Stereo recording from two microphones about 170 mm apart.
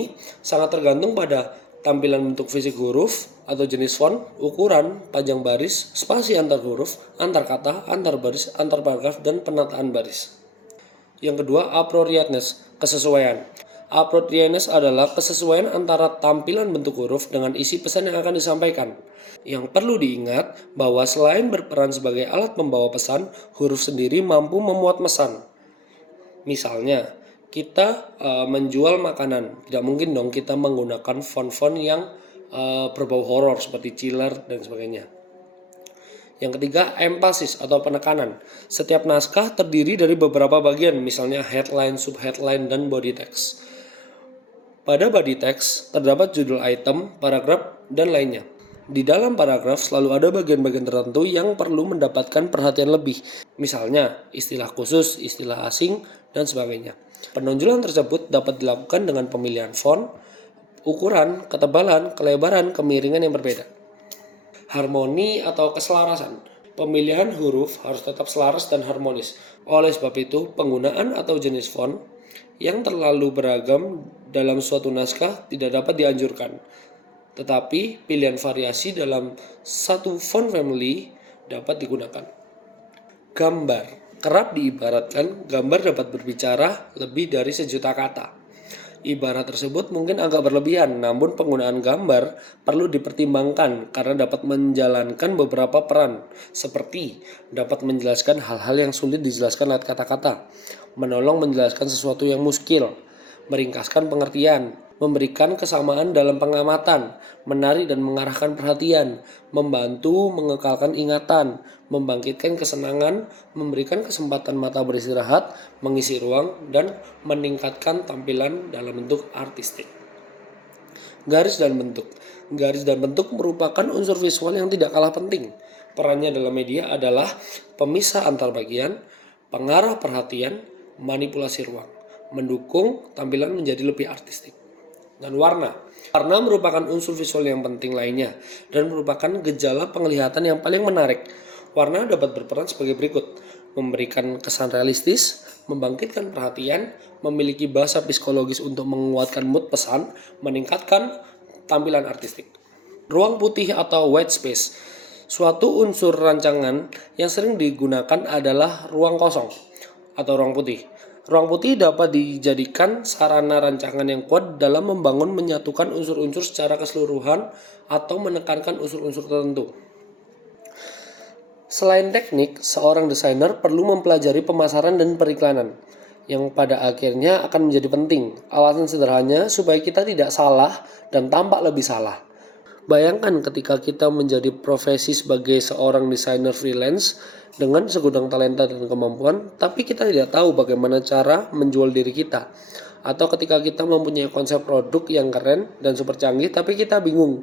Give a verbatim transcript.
sangat tergantung pada tampilan bentuk fisik huruf atau jenis font, ukuran, panjang baris, spasi antar huruf, antar kata, antar baris, antar paragraf, dan penataan baris. Yang kedua, appropriateness, kesesuaian. Appropriateness adalah kesesuaian antara tampilan bentuk huruf dengan isi pesan yang akan disampaikan. Yang perlu diingat bahwa selain berperan sebagai alat pembawa pesan, huruf sendiri mampu memuat pesan. Misalnya, kita uh, menjual makanan, tidak mungkin dong kita menggunakan font-font yang uh, berbau horor seperti chiller dan sebagainya. Yang ketiga, emphasis atau penekanan. Setiap naskah terdiri dari beberapa bagian, misalnya headline, subheadline, dan body text. Pada body text terdapat judul item, paragraf, dan lainnya. Di dalam paragraf selalu ada bagian-bagian tertentu yang perlu mendapatkan perhatian lebih, misalnya istilah khusus, istilah asing, dan sebagainya. Penonjolan tersebut dapat dilakukan dengan pemilihan font, ukuran, ketebalan, kelebaran, kemiringan yang berbeda. Harmoni atau keselarasan. Pemilihan huruf harus tetap selaras dan harmonis. Oleh sebab itu, penggunaan atau jenis font yang terlalu beragam dalam suatu naskah tidak dapat dianjurkan. Tetapi, pilihan variasi dalam satu font family dapat digunakan. Gambar. Kerap diibaratkan, gambar dapat berbicara lebih dari sejuta kata. Ibarat tersebut mungkin agak berlebihan, namun penggunaan gambar perlu dipertimbangkan karena dapat menjalankan beberapa peran, seperti dapat menjelaskan hal-hal yang sulit dijelaskan lewat kata-kata, menolong menjelaskan sesuatu yang muskil, meringkaskan pengertian, memberikan kesamaan dalam pengamatan, menarik dan mengarahkan perhatian, membantu mengekalkan ingatan, membangkitkan kesenangan, memberikan kesempatan mata beristirahat, mengisi ruang, dan meningkatkan tampilan dalam bentuk artistik. Garis dan bentuk. Garis dan bentuk merupakan unsur visual yang tidak kalah penting. Perannya dalam media adalah pemisah antar bagian, pengarah perhatian, manipulasi ruang, mendukung tampilan menjadi lebih artistik. Dan warna. Warna merupakan unsur visual yang penting lainnya dan merupakan gejala penglihatan yang paling menarik. Warna dapat berperan sebagai berikut: memberikan kesan realistis, membangkitkan perhatian, memiliki bahasa psikologis untuk menguatkan mood pesan, meningkatkan tampilan artistik. Ruang putih atau white space. Suatu unsur rancangan yang sering digunakan adalah ruang kosong atau ruang putih. Ruang putih dapat dijadikan sarana rancangan yang kuat dalam membangun menyatukan unsur-unsur secara keseluruhan atau menekankan unsur-unsur tertentu. Selain teknik, seorang desainer perlu mempelajari pemasaran dan periklanan, yang pada akhirnya akan menjadi penting. Alasan sederhananya supaya kita tidak salah dan tampak lebih salah. Bayangkan ketika kita menjadi profesi sebagai seorang desainer freelance dengan segudang talenta dan kemampuan, tapi kita tidak tahu bagaimana cara menjual diri kita. Atau ketika kita mempunyai konsep produk yang keren dan super canggih, tapi kita bingung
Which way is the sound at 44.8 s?
35° right (ahead or behind).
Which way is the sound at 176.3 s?
25° right (ahead or behind).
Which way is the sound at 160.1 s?
35° right (ahead or behind).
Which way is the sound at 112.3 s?
40° right (ahead or behind).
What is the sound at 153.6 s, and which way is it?
Speech, 30° right (ahead or behind).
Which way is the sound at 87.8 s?
35° right (ahead or behind).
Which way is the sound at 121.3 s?
35° right (ahead or behind).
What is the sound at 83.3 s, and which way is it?
Speech, 35° right (ahead or behind).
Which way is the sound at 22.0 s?
40° right (ahead or behind).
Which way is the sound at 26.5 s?
40° right (ahead or behind).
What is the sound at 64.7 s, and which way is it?
Speech, 35° right (ahead or behind).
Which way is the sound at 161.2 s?
25° right (ahead or behind).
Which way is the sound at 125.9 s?
40° right (ahead or behind).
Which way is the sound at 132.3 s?
35° right (ahead or behind).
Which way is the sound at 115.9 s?
40° right (ahead or behind).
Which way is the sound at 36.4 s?
35° right (ahead or behind).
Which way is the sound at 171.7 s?
25° right (ahead or behind).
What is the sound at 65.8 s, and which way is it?
Speech, 45° right (ahead or behind).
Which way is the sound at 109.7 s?
35° right (ahead or behind).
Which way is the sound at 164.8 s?
25° right (ahead or behind).